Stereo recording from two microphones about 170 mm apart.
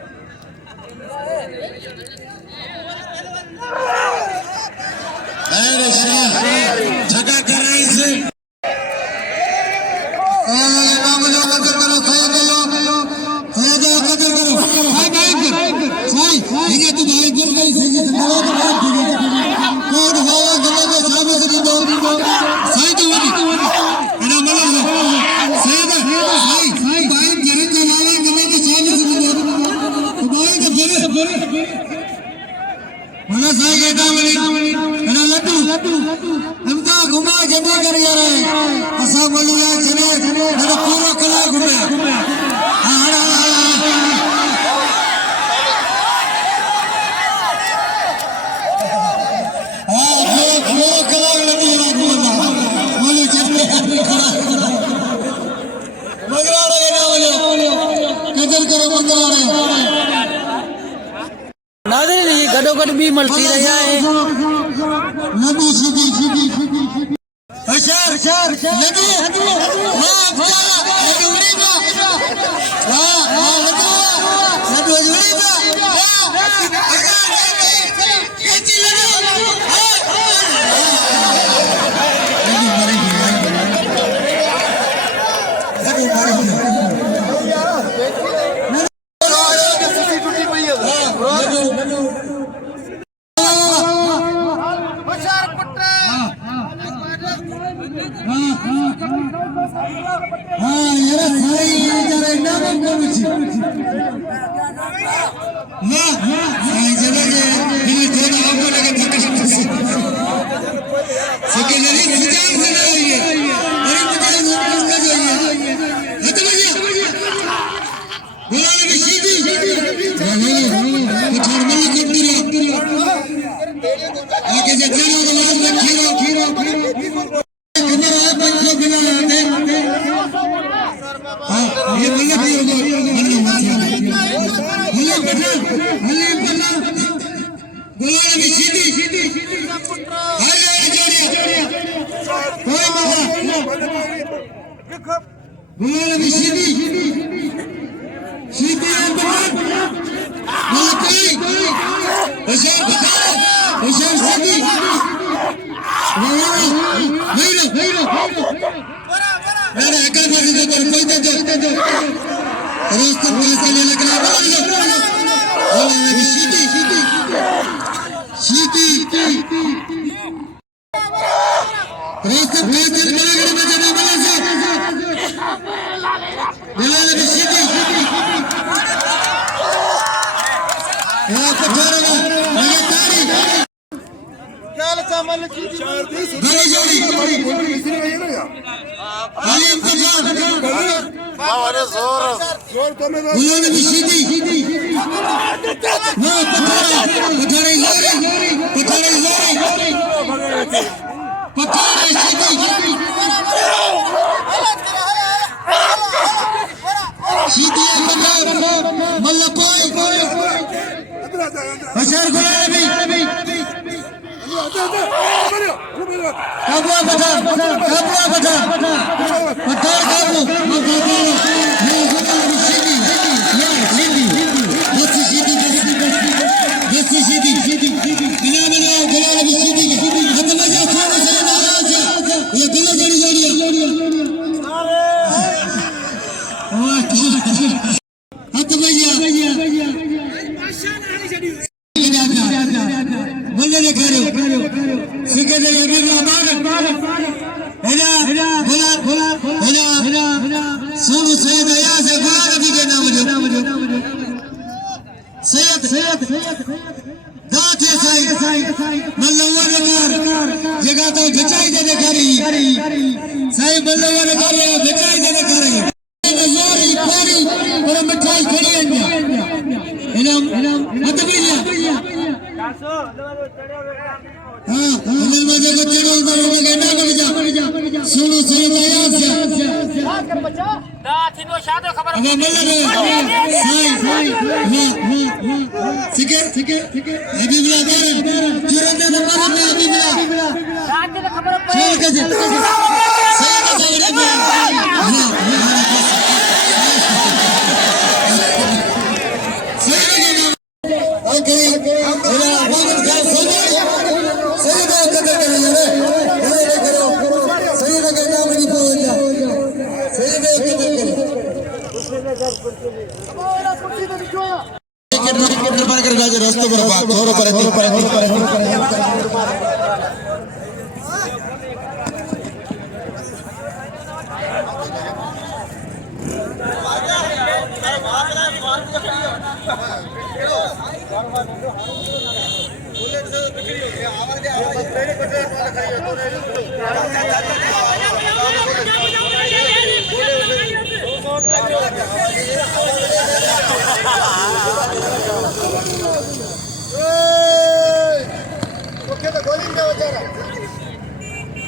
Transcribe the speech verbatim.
गडोगड भी मलती रहा है जोर तो में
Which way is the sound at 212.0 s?
10° right (ahead or behind).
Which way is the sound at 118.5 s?
75° left (ahead or behind).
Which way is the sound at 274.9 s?
30° left (ahead or behind).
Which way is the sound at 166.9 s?
5° left (ahead or behind).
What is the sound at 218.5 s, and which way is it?
A man's voice, 5° right (ahead or behind).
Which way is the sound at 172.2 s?
70° left (ahead or behind).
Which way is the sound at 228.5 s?
40° left (ahead or behind).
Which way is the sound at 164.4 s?
75° left (ahead or behind).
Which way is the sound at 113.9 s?
65° left (ahead or behind).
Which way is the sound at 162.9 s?
90° left.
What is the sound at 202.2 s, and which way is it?
Crowd, 25° right (ahead or behind).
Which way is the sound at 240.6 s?
90° right.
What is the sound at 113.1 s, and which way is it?
Music, 65° left (ahead or behind).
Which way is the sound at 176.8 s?
75° left (ahead or behind).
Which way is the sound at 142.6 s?
60° left (ahead or behind).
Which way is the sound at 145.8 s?
60° left (ahead or behind).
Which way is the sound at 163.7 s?
80° left.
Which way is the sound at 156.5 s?
60° left (ahead or behind).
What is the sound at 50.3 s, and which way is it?
Vehicle, 45° right (ahead or behind).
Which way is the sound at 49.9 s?
45° right (ahead or behind).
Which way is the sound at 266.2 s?
30° left (ahead or behind).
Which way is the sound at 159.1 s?
85° right.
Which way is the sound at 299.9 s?
90° right.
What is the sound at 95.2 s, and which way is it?
Vehicle, 60° left (ahead or behind).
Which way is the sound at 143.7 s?
35° left (ahead or behind).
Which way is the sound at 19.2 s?
Centre (ahead or behind).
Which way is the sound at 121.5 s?
75° left (ahead or behind).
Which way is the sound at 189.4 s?
90° right.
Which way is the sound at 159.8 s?
80° left.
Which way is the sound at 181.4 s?
50° left (ahead or behind).